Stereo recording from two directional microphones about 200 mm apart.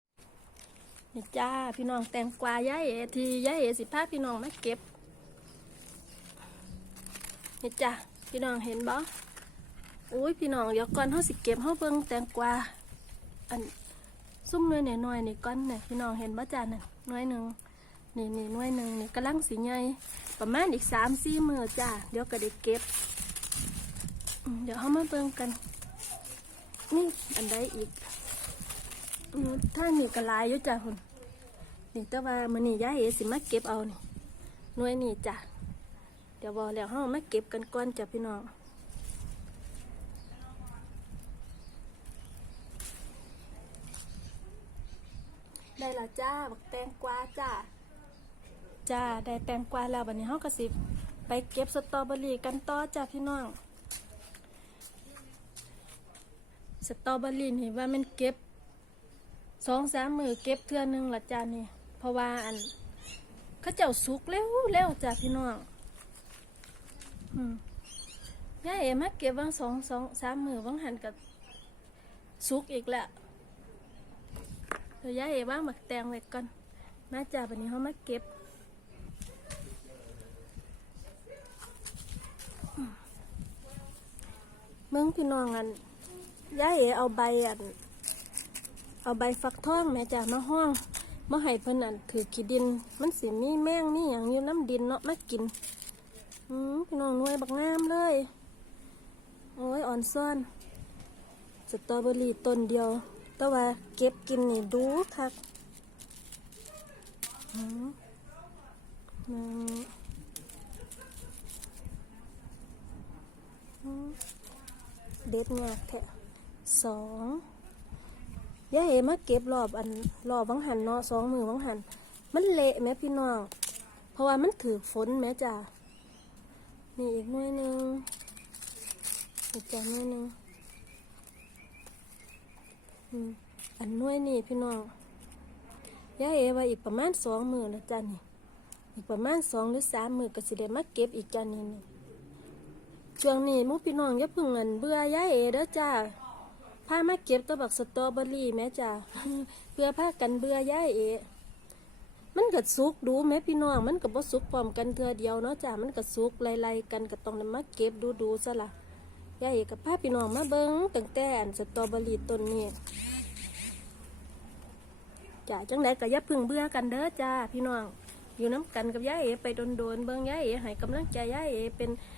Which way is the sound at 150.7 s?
25° left (ahead or behind).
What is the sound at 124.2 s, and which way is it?
A woman's voice, 20° left (ahead or behind).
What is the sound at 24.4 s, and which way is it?
A woman's voice, centre (ahead or behind).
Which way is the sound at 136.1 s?
20° left (ahead or behind).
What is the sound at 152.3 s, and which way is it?
A woman's voice, 15° left (ahead or behind).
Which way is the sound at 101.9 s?
20° left (ahead or behind).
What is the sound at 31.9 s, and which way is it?
A woman's voice, 15° left (ahead or behind).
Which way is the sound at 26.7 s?
10° left (ahead or behind).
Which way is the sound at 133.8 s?
25° left (ahead or behind).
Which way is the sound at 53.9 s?
20° right (ahead or behind).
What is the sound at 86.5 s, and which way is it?
Speech, 15° left (ahead or behind).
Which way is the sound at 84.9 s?
15° left (ahead or behind).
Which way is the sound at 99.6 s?
15° left (ahead or behind).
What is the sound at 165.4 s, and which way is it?
A woman's voice, 20° left (ahead or behind).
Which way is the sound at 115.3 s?
15° left (ahead or behind).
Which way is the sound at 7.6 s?
Centre (ahead or behind).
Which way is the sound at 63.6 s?
Centre (ahead or behind).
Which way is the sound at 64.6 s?
Centre (ahead or behind).